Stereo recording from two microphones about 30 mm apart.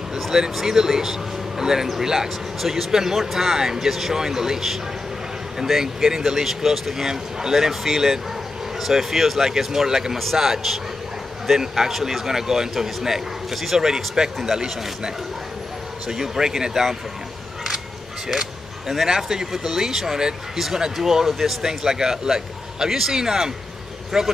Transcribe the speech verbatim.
Just let him see the leash and let him relax. So you spend more time just showing the leash and then getting the leash close to him and let him feel it, so it feels like it's more like a massage than actually it's gonna go into his neck, because he's already expecting the leash on his neck. So you're breaking it down for him. See it? And then after you put the leash on it, he's gonna do all of these things like a like. Have you seen um?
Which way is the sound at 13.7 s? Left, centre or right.
Centre.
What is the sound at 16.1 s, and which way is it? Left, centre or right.
Speech, centre.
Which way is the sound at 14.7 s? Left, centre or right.
Centre.